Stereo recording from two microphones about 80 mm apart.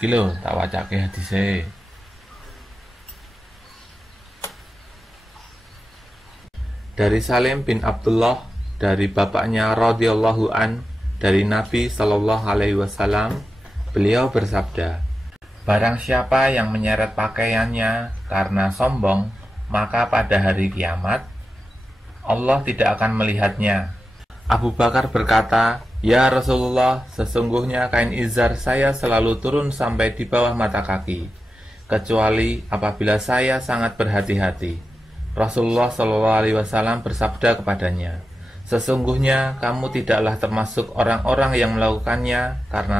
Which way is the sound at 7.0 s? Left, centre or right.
Centre.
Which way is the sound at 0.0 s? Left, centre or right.
Centre.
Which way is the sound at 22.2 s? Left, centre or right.
Centre.